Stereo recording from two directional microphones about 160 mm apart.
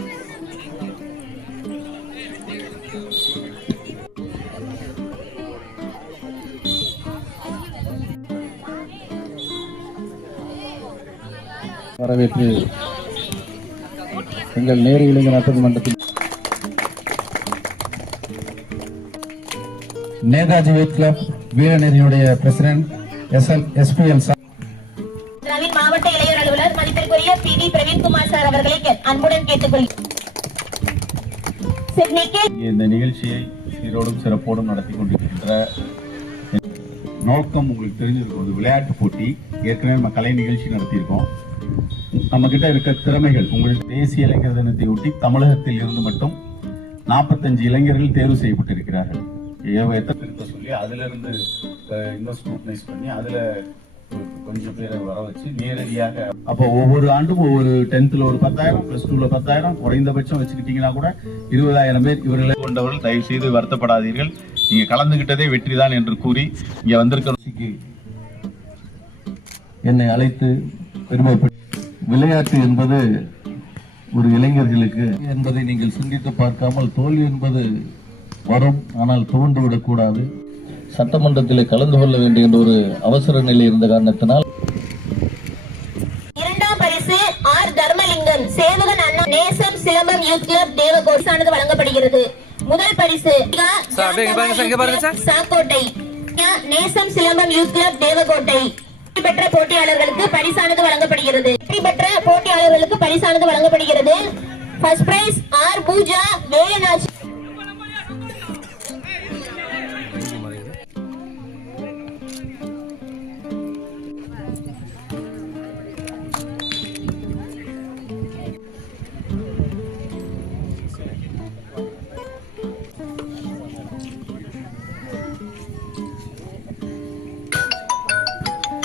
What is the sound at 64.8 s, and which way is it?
A man's voice, 15° left (ahead or behind).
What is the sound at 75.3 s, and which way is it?
Speech, 65° left (ahead or behind).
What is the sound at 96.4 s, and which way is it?
Speech, 55° left (ahead or behind).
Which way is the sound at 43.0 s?
75° left (ahead or behind).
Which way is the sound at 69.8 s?
35° left (ahead or behind).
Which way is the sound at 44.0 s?
45° left (ahead or behind).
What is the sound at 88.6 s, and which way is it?
Music, 45° left (ahead or behind).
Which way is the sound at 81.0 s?
40° left (ahead or behind).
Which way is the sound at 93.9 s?
Centre (ahead or behind).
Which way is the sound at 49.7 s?
50° left (ahead or behind).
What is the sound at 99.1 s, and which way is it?
Speech, 50° left (ahead or behind).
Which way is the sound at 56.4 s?
75° left (ahead or behind).